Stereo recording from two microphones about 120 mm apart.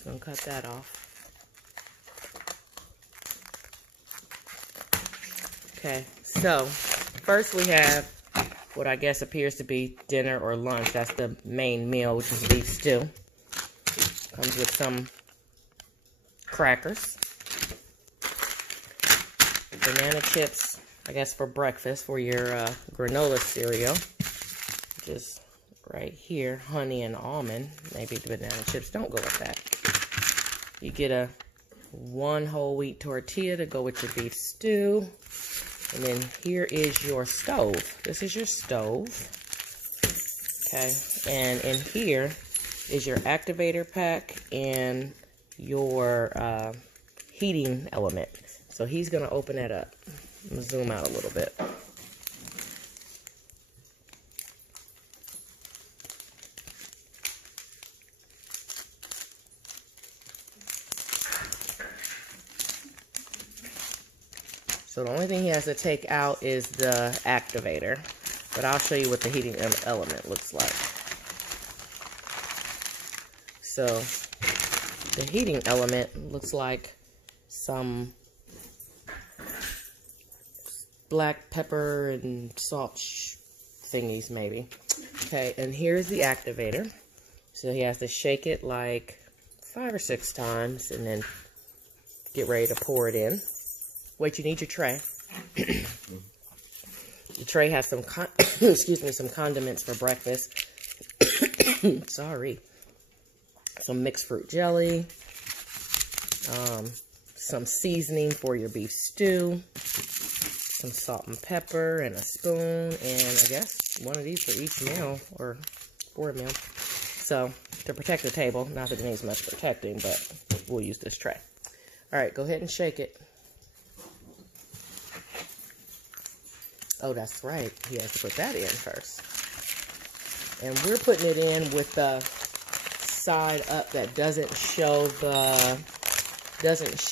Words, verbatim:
Gonna cut that off. Okay, so first we have what I guess appears to be dinner or lunch. That's the main meal, which is beef stew. Comes with some crackers. Banana chips, I guess for breakfast, for your uh, granola cereal. Which is right here, honey and almond. Maybe the banana chips don't go with that. You get a one whole wheat tortilla to go with your beef stew. And then here is your stove. This is your stove. Okay. And in here is your activator pack and your uh, heating element. So he's going to open that up. I'm going to zoom out a little bit. So the only thing he has to take out is the activator, but I'll show you what the heating element looks like. So the heating element looks like some black pepper and salt sh thingies maybe. Okay, and here's the activator. So he has to shake it like five or six times and then get ready to pour it in. Wait, you need your tray. Your tray has some, con excuse me, some condiments for breakfast. Sorry. Some mixed fruit jelly. Um, some seasoning for your beef stew. Some salt and pepper and a spoon. And I guess one of these for each meal or for a meal. So, to protect the table. Not that it needs much protecting, but we'll use this tray. Alright, go ahead and shake it. Oh, that's right. He has to put that in first. And we're putting it in with the side up that doesn't show the, doesn't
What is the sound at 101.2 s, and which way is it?
Cough, 15° right (ahead or behind).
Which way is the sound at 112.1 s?
Centre (ahead or behind).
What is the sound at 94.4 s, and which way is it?
Speech, 5° right (ahead or behind).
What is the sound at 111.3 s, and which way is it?
Speech, 15° right (ahead or behind).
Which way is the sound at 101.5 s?
20° right (ahead or behind).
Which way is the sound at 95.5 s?
Centre (ahead or behind).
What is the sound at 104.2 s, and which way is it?
Speech, 25° right (ahead or behind).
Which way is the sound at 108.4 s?
15° right (ahead or behind).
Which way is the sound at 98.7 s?
35° right (ahead or behind).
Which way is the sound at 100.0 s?
15° right (ahead or behind).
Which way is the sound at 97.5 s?
15° right (ahead or behind).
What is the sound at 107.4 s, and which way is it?
Speech, 25° right (ahead or behind).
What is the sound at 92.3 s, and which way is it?
Speech, 5° right (ahead or behind).